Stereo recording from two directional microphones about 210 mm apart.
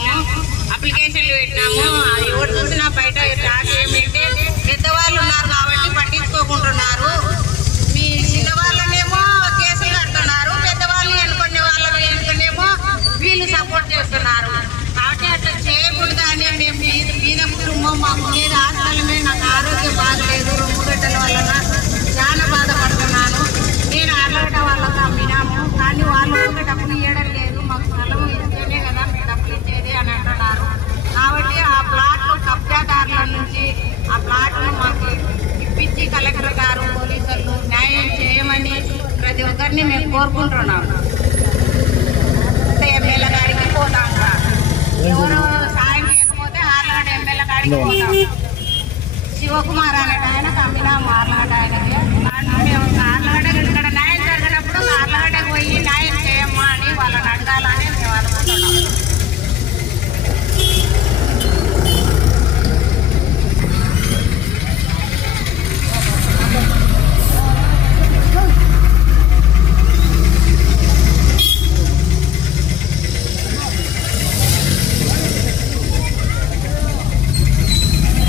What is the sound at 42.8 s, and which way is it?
Vehicle, 20° right (ahead or behind).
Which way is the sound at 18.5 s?
20° right (ahead or behind).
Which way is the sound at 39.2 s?
25° right (ahead or behind).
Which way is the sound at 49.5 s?
15° right (ahead or behind).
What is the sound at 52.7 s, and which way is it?
Vehicle, 15° right (ahead or behind).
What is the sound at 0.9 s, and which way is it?
Vehicle, 35° right (ahead or behind).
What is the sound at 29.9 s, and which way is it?
Vehicle, 20° right (ahead or behind).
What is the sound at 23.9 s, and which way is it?
Vehicle, 5° right (ahead or behind).